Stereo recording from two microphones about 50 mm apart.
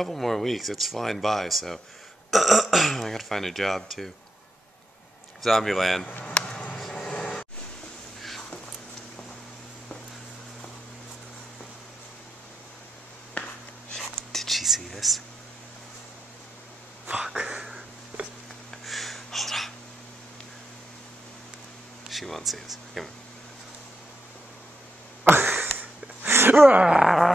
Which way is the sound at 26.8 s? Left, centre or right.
Centre.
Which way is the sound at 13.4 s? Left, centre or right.
Left.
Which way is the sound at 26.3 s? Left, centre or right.
Right.